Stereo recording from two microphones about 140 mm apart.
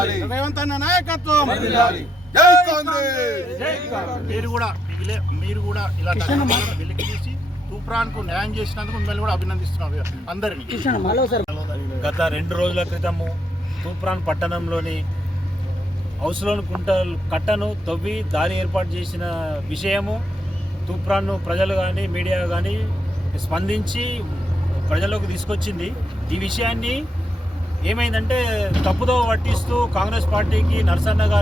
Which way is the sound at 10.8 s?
80° left.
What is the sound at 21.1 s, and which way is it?
Speech, centre (ahead or behind).